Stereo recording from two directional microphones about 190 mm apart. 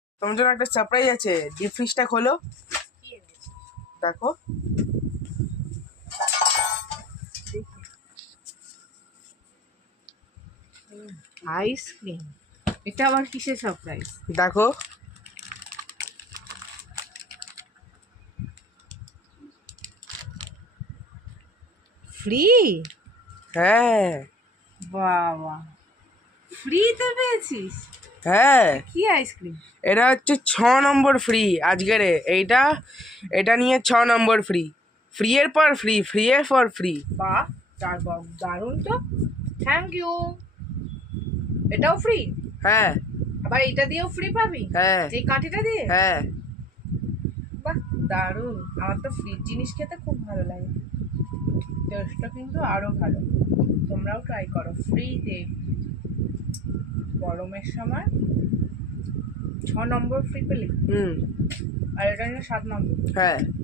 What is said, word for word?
তোমার জন্য একটা সারপ্রাইজ আছে। ডিপ ফ্রিজটা খোলো, দেখো। আইসক্রিম, এটা আবার কিসের সারপ্রাইজ? দেখো ফ্রি। হ্যাঁ বাবা, ফ্রিতে পেয়েছিস? হ্যাঁ। কি আইসক্রিম? এটা হচ্ছে ছ নম্বর ফ্রি আজকের। এইটা এটা নিয়ে ছ নম্বর ফ্রি, ফ্রি এর পর ফ্রি, ফ্রি এর পর ফ্রি। বাহ, দারুণ তো, থ্যাংক ইউ। এটাও ফ্রি? হ্যাঁ। আবার এটা দিয়েও ফ্রি পাবি? হ্যাঁ। এই কাঠিটা দিয়ে? হ্যাঁ। বাহ, দারুণ। আমার তো ফ্রি জিনিস খেতে খুব ভালো লাগে, টেস্টটা কিন্তু আরো ভালো। তোমরাও ট্রাই করো ফ্রিতে গরমের সময়। ছ নম্বর ফ্রি পেলি? হুম। আর এটা নিয়ে সাত নম্বর। হ্যাঁ।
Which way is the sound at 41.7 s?
10° right (ahead or behind).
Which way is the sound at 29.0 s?
5° right (ahead or behind).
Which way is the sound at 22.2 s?
50° right (ahead or behind).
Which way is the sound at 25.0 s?
10° right (ahead or behind).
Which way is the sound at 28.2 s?
10° left (ahead or behind).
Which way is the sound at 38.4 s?
5° right (ahead or behind).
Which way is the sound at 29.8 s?
10° left (ahead or behind).